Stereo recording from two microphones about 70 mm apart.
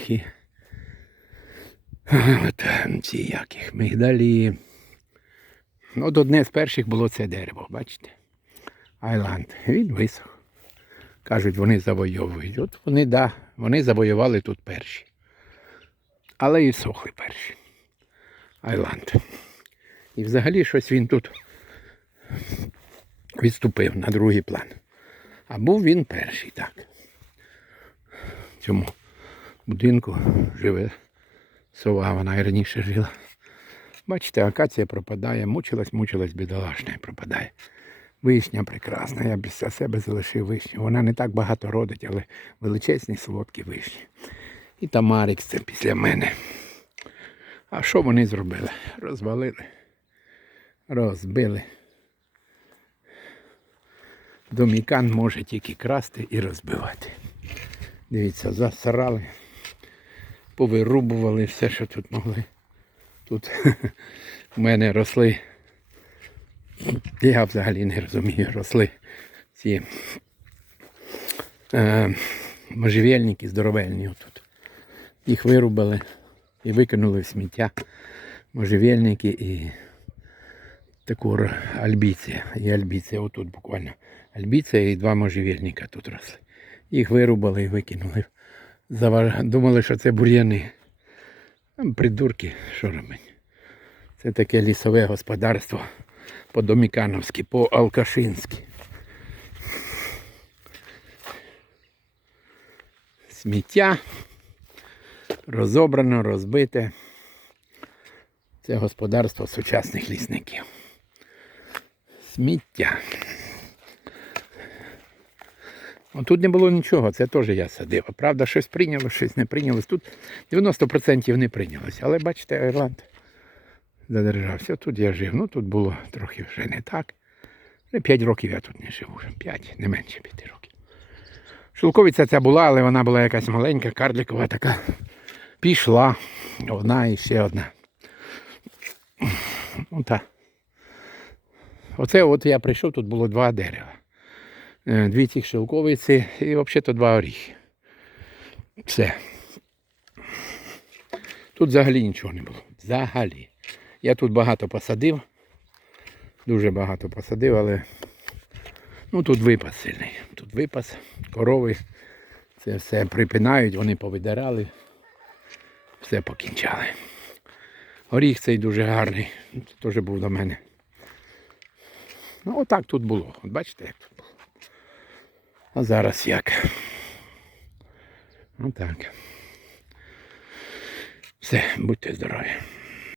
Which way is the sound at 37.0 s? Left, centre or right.
Centre.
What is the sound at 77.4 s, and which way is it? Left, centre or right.
Speech, centre.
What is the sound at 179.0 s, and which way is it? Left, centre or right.
Speech, centre.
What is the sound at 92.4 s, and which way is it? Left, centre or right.
Speech, right.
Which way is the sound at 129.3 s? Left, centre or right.
Centre.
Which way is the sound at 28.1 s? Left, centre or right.
Centre.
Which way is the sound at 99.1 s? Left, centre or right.
Left.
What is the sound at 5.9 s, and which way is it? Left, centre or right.
Speech, left.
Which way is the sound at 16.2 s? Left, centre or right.
Centre.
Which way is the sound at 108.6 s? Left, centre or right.
Left.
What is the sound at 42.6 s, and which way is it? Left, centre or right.
Speech, left.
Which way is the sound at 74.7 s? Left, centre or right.
Left.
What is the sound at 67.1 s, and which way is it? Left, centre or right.
Speech, left.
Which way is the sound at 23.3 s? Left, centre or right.
Centre.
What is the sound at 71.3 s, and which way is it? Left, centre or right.
Speech, left.